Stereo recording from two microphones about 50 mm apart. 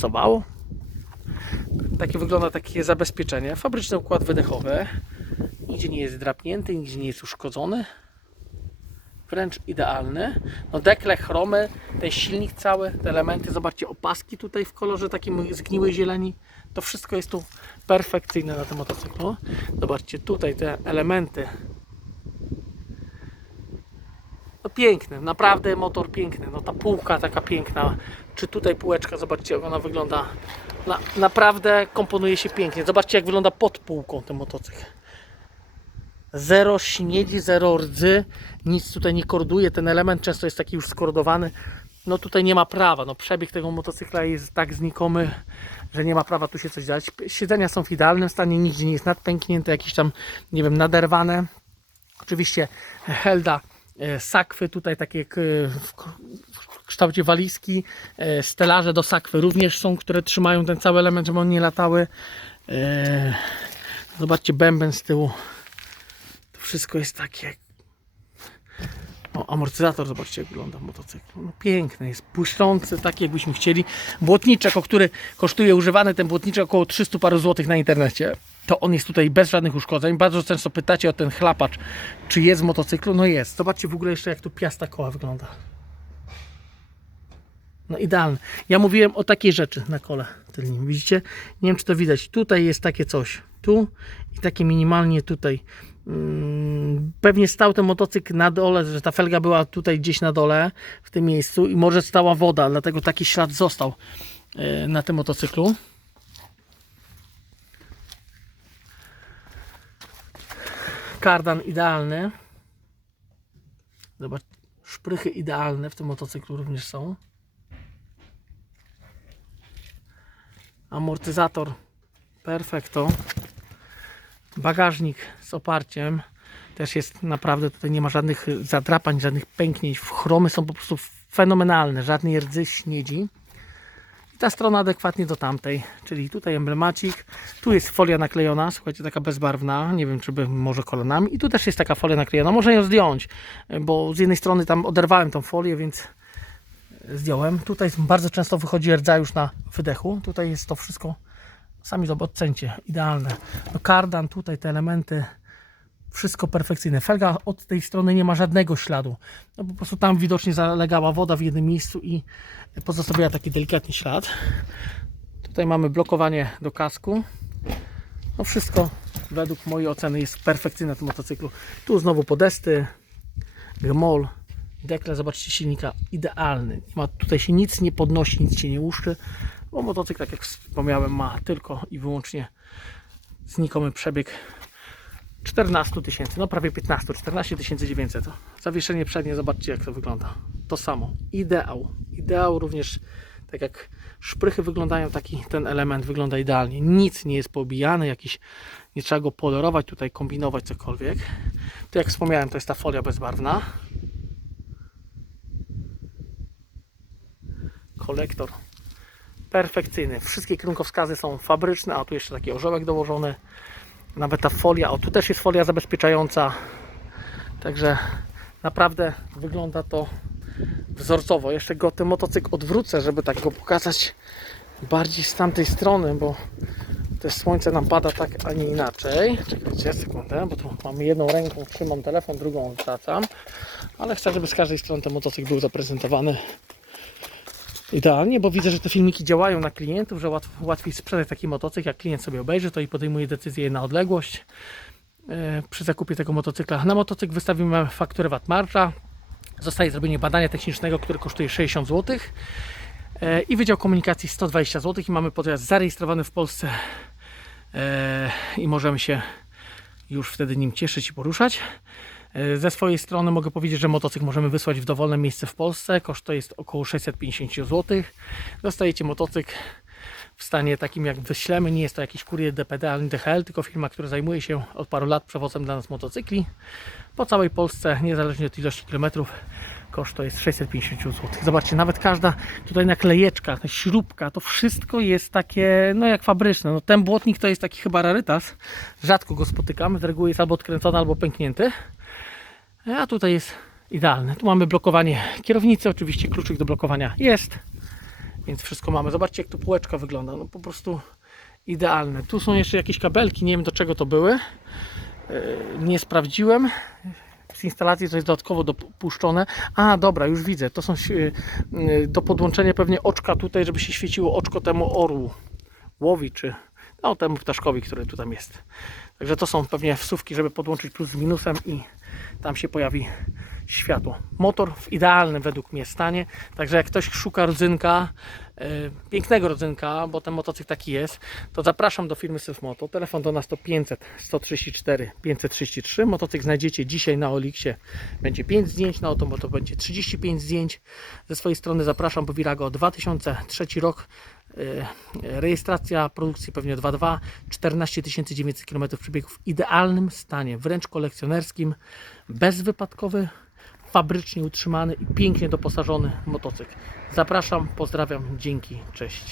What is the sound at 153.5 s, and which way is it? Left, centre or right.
Speech, left.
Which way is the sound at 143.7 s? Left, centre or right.
Left.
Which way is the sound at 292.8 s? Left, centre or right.
Centre.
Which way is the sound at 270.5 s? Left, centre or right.
Centre.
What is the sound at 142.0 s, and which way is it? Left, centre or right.
Speech, left.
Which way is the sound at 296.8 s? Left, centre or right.
Left.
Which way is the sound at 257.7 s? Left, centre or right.
Centre.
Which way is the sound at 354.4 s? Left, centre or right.
Left.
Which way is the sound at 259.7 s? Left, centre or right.
Centre.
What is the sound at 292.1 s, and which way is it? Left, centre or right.
Gasp, left.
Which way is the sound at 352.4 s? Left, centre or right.
Centre.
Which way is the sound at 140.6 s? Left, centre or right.
Left.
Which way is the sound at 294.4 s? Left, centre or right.
Centre.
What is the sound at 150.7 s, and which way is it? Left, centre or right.
Speech, left.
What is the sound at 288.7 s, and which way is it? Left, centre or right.
Speech, left.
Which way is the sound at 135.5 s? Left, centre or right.
Left.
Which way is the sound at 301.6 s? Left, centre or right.
Centre.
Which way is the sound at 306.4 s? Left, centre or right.
Left.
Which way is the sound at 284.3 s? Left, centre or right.
Left.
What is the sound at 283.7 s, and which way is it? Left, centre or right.
Speech, centre.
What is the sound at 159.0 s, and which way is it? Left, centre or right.
Speech, left.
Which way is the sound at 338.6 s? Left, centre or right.
Left.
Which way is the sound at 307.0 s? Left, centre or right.
Left.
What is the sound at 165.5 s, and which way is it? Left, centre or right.
Speech, centre.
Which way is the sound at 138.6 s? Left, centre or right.
Left.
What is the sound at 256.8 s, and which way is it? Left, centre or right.
Speech, centre.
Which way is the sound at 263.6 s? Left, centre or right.
Left.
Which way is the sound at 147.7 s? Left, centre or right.
Left.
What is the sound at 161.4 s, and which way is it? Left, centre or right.
Speech, left.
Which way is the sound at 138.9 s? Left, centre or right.
Centre.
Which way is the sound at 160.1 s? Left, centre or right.
Left.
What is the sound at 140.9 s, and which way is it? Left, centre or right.
Speech, left.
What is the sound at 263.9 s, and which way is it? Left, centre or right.
Speech, centre.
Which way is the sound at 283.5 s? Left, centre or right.
Left.